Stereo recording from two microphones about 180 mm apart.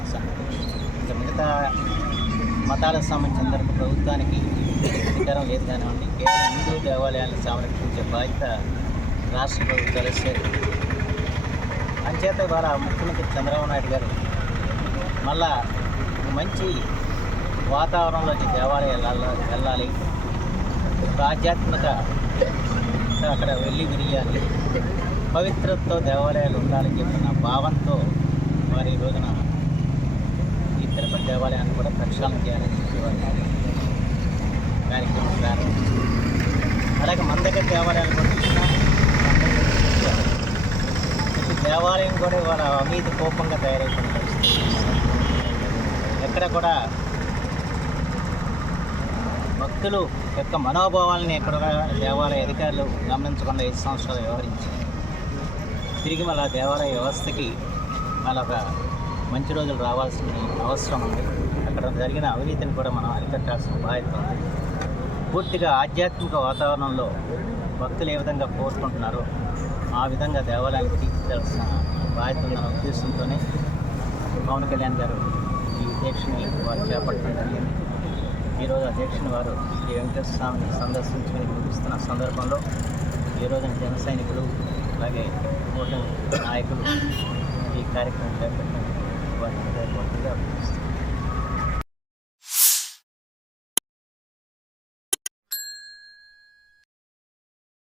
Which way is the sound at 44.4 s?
15° left (ahead or behind).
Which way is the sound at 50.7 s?
35° left (ahead or behind).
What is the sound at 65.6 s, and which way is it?
Speech, 5° left (ahead or behind).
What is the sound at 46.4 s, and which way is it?
Speech, centre (ahead or behind).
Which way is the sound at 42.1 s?
10° left (ahead or behind).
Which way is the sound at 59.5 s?
Centre (ahead or behind).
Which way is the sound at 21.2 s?
5° left (ahead or behind).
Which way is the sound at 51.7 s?
5° left (ahead or behind).